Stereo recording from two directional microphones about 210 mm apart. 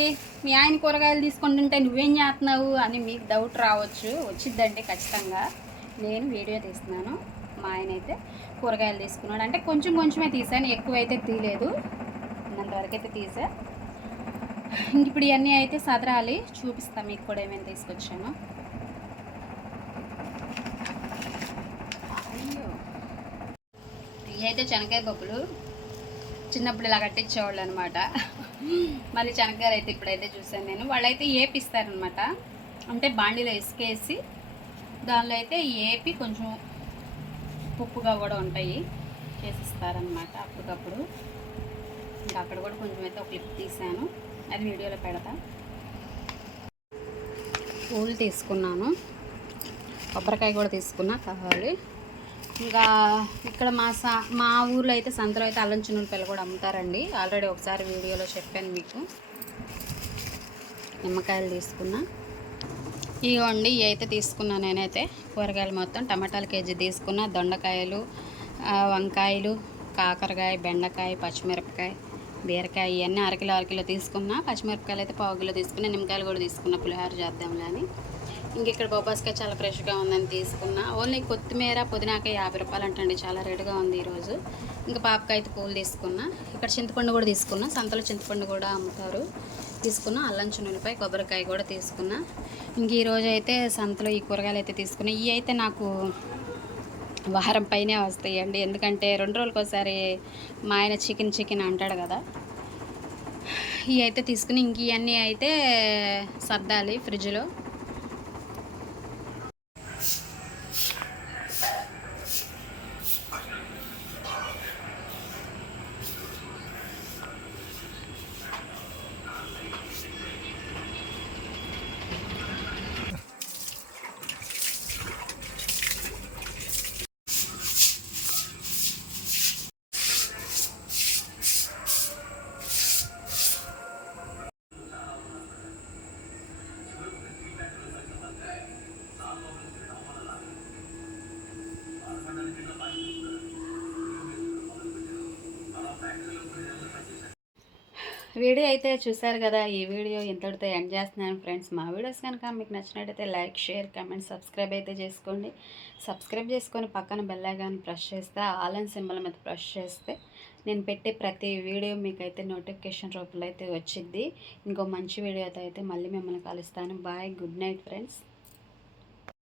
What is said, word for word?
మీ ఆయన కూరగాయలు తీసుకుంటుంటే నువ్వేం చేస్తున్నావు అని మీకు డౌట్ రావచ్చు. వచ్చిద్దండి ఖచ్చితంగా. నేను వీడియో తీస్తున్నాను, మా ఆయన అయితే కూరగాయలు తీసుకున్నాడు. అంటే కొంచెం కొంచెమే తీసాను, ఎక్కువైతే తీయలేదు, ఉన్నంతవరకు అయితే తీసా. ఇంక ఇప్పుడు ఇవన్నీ అయితే సదరాలి, చూపిస్తాను మీకు కూడా ఏమేమి తీసుకొచ్చాను. అయ్యో, ఇవి అయితే శనగకాయ పప్పులు. చిన్నప్పుడు ఇలా కట్టించేవాళ్ళు అనమాట. మళ్ళీ శనగకాయలు అయితే ఇప్పుడైతే చూసాను నేను. వాళ్ళైతే ఏపిస్తారనమాట, అంటే బాండీలో ఇసుకేసి దానిలో అయితే ఏపి కొంచెం ఉప్పుగా కూడా ఉంటాయి, చేసిస్తారనమాట అప్పటికప్పుడు. ఇంకా అక్కడ కూడా కొంచెం అయితే ఒక క్లిప్ తీసాను, అది వీడియోలో పెడతా. పూలు తీసుకున్నాను, కొబ్బరికాయ కూడా తీసుకున్నా కావాలి. ఇంకా ఇక్కడ మా సా మా ఊర్లో అయితే సంతలో అయితే అల్లం చిన్నులపాయలు కూడా అమ్ముతారండి. ఆల్రెడీ ఒకసారి వీడియోలో చెప్పాను మీకు. నిమ్మకాయలు తీసుకున్నా, ఇవ్వండి ఇవి అయితే తీసుకున్నా నేనైతే. కూరగాయలు మొత్తం టమాటాలు కేజీ తీసుకున్నా, దొండకాయలు, వంకాయలు, కాకరకాయ, బెండకాయ, పచ్చిమిరపకాయ, బీరకాయ ఇవన్నీ అరకిలో అరకిలో తీసుకున్నా. పచ్చిమిరపకాయలు అయితే పావు కిలో తీసుకున్నా, నిమ్మకాయలు కూడా తీసుకున్నా పులిహోర చేద్దాంలే అని. ఇంక ఇక్కడ బొబ్బాస్కాయ చాలా ఫ్రెష్గా ఉందని తీసుకున్నా. ఓన్లీ కొత్తిమీర పుదీనాకాయ యాభై రూపాయలు అంటండి, చాలా రేటుగా ఉంది ఈరోజు. ఇంకా పాపకాయ అయితే పూలు తీసుకున్నా. ఇక్కడ చింతపండు కూడా తీసుకున్నా, సంతలో చింతపండు కూడా అమ్ముతారు, తీసుకున్నా. అల్లం చిన్నులపాయ, కొబ్బరికాయ కూడా తీసుకున్నా. ఇంక ఈరోజు అయితే సంతలో ఈ కూరగాయలు అయితే తీసుకున్నా. ఇవి అయితే నాకు వారం పైనే వస్తాయండి, ఎందుకంటే రెండు రోజులకి ఒకసారి మా ఆయన చికెన్ చికెన్ అంటాడు కదా. ఇవి అయితే తీసుకుని ఇంక ఇవన్నీ అయితే సర్దాలి ఫ్రిడ్జ్లో. వీడియో అయితే చూసారు కదా. ఈ వీడియో ఇంతటితో ఎండ్ చేస్తున్నాను ఫ్రెండ్స్. మా వీడియోస్ కనుక మీకు నచ్చినట్టయితే లైక్, షేర్, కామెంట్, సబ్స్క్రైబ్ అయితే చేసుకోండి. సబ్స్క్రైబ్ చేసుకొని పక్కన బెల్ ఐకాన్ ప్రెస్ చేస్తే, ఆల్ అండ్ సింబల్ మీద ప్రెస్ చేస్తే నేను పెట్టే ప్రతి వీడియో మీకు అయితే నోటిఫికేషన్ రూపంలో అయితే వచ్చింది. ఇంకో మంచి వీడియోతో అయితే మళ్ళీ మిమ్మల్ని కలుస్తాను. Bye, good night friends.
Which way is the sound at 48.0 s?
15° right (ahead or behind).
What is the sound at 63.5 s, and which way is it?
A woman's voice, centre (ahead or behind).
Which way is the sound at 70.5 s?
10° left (ahead or behind).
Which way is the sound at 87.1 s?
25° left (ahead or behind).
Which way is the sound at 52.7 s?
20° right (ahead or behind).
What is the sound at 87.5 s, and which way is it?
A woman's voice, 15° left (ahead or behind).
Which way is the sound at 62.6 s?
5° right (ahead or behind).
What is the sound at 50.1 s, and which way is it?
Speech, 20° right (ahead or behind).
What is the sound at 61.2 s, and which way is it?
Speech, 20° right (ahead or behind).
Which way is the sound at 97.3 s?
Centre (ahead or behind).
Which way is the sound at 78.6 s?
Centre (ahead or behind).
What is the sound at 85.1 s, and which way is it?
A woman's voice, centre (ahead or behind).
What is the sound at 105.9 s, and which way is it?
Speech, centre (ahead or behind).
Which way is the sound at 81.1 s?
Centre (ahead or behind).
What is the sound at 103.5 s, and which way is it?
A woman's voice, centre (ahead or behind).